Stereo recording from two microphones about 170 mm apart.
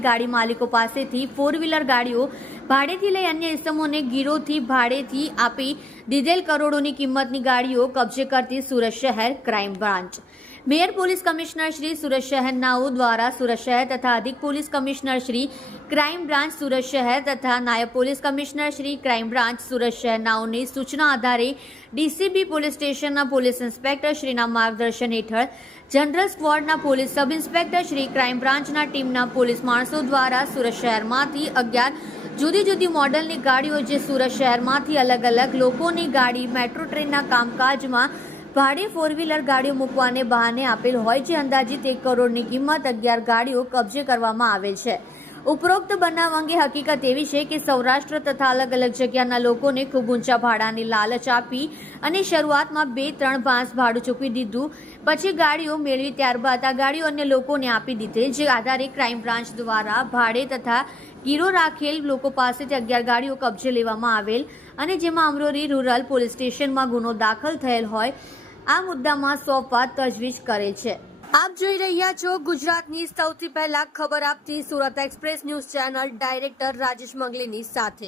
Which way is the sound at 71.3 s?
25° left (ahead or behind).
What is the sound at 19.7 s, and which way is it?
A woman's voice, 5° left (ahead or behind).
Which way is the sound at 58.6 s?
5° left (ahead or behind).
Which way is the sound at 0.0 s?
10° left (ahead or behind).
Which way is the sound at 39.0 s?
10° left (ahead or behind).